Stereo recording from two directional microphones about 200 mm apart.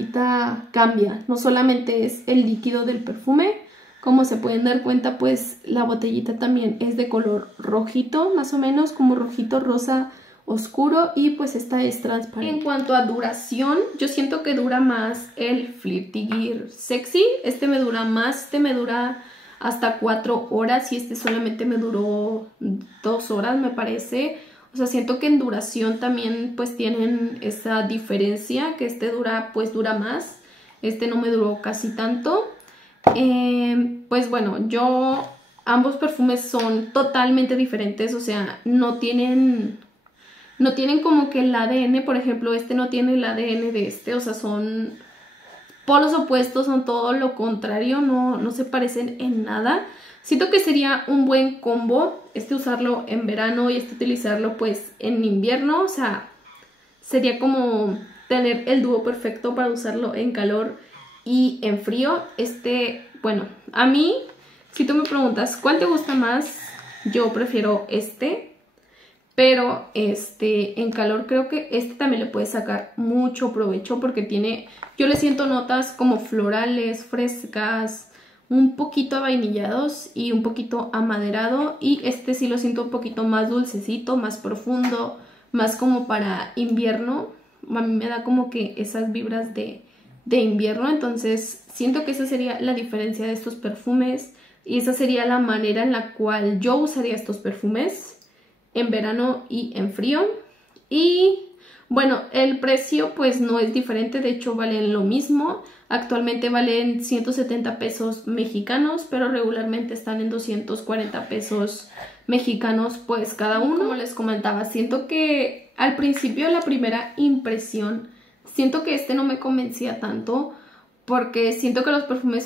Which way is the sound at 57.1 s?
Centre (ahead or behind).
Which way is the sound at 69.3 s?
Centre (ahead or behind).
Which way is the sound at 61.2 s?
Centre (ahead or behind).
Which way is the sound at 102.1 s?
5° left (ahead or behind).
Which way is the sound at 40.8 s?
Centre (ahead or behind).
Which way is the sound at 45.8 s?
5° left (ahead or behind).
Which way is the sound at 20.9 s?
Centre (ahead or behind).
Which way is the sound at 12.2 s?
5° left (ahead or behind).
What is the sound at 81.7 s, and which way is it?
A woman's voice, 5° left (ahead or behind).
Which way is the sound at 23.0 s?
5° left (ahead or behind).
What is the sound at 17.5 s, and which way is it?
Speech, centre (ahead or behind).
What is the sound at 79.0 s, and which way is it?
Speech, centre (ahead or behind).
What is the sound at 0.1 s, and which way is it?
A woman's voice, 15° right (ahead or behind).